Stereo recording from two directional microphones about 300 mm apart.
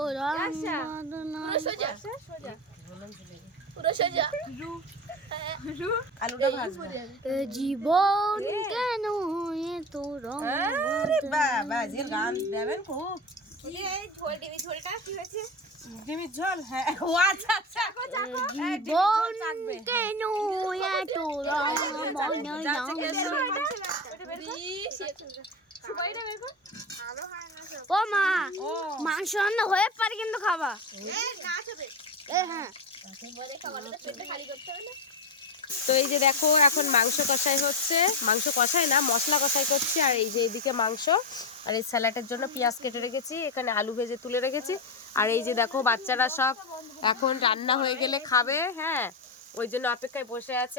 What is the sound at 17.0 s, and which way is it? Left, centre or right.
A child's voice, centre.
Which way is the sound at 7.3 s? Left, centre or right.
Centre.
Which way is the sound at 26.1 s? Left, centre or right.
Centre.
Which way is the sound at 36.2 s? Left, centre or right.
Left.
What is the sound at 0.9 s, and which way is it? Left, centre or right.
Speech, centre.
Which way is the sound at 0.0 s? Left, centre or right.
Centre.